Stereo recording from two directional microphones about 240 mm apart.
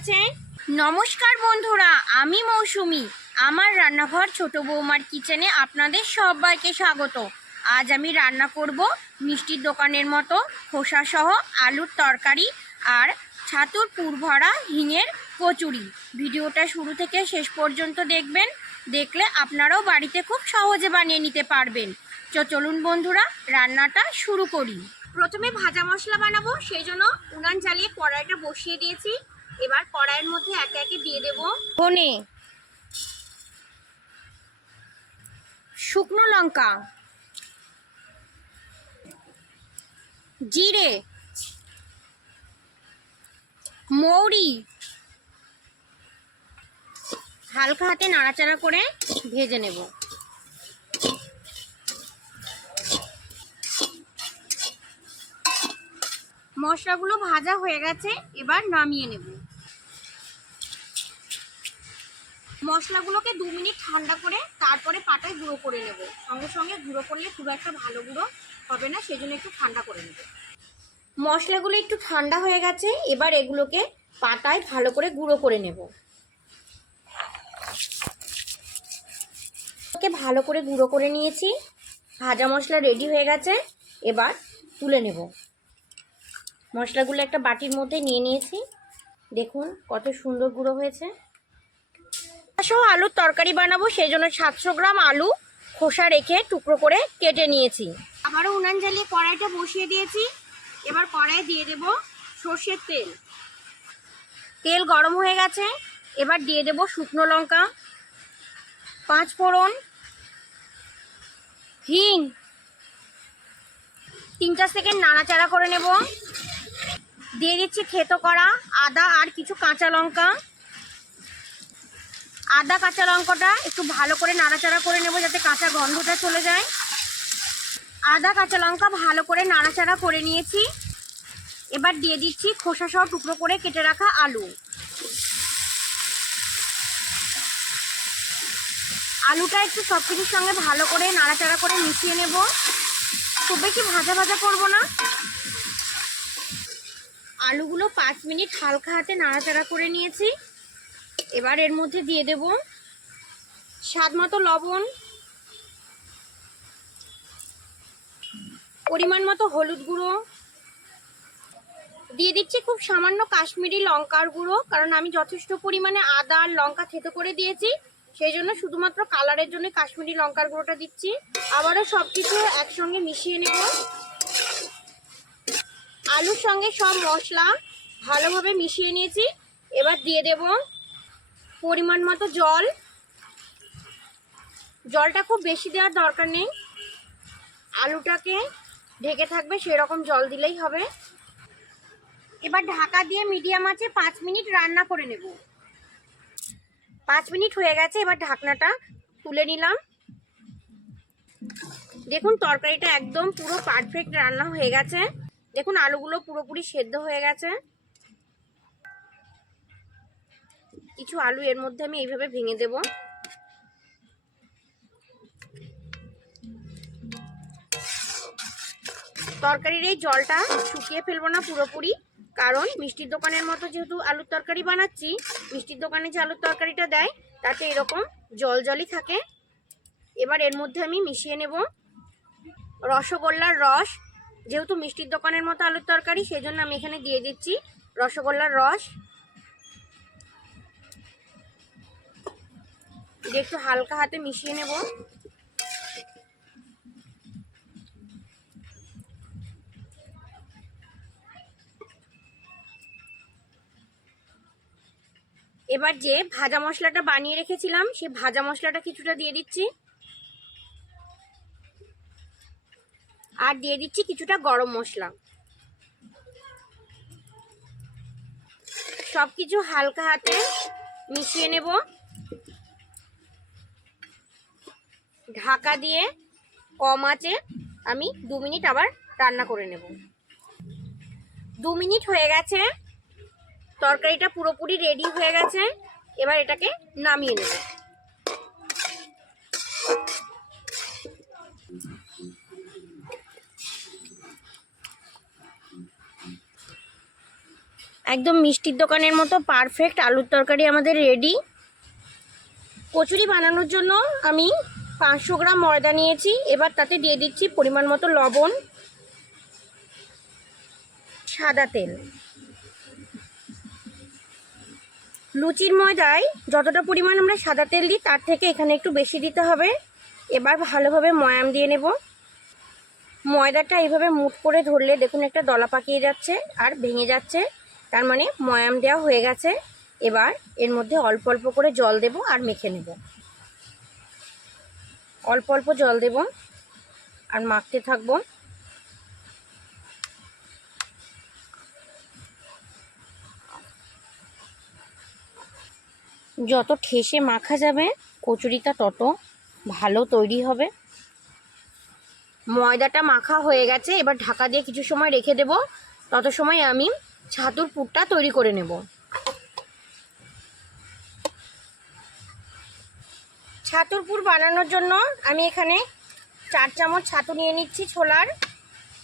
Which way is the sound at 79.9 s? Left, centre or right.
Centre.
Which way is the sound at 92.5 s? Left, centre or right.
Centre.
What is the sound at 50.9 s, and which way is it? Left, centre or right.
Tick-tock, centre.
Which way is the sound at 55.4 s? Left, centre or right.
Centre.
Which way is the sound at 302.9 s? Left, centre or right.
Centre.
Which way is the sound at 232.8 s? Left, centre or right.
Centre.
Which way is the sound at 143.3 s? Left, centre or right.
Centre.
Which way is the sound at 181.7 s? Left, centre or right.
Centre.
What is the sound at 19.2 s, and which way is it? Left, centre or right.
A woman's voice, centre.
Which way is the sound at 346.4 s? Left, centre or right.
Centre.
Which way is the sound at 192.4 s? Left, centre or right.
Centre.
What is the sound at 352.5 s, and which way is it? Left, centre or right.
Speech, centre.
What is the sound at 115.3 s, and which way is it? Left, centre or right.
Speech, centre.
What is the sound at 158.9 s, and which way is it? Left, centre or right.
Speech, centre.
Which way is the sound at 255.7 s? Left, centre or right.
Centre.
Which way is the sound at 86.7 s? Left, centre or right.
Centre.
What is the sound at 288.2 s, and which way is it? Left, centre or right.
Dishes, centre.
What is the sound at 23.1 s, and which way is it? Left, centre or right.
A woman's voice, centre.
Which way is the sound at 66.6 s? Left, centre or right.
Right.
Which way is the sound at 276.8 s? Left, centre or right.
Centre.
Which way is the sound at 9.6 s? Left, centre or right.
Centre.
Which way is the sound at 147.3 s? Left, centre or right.
Right.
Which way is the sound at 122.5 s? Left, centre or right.
Centre.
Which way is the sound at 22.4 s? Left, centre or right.
Centre.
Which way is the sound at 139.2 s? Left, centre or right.
Centre.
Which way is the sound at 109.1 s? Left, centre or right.
Centre.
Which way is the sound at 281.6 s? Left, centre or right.
Centre.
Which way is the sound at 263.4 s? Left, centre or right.
Centre.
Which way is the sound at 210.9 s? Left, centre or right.
Centre.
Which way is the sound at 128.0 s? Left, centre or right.
Centre.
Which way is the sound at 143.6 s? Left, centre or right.
Centre.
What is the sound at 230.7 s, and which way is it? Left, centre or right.
Speech, centre.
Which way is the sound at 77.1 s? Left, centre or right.
Centre.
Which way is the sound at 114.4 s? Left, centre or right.
Centre.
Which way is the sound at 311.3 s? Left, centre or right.
Centre.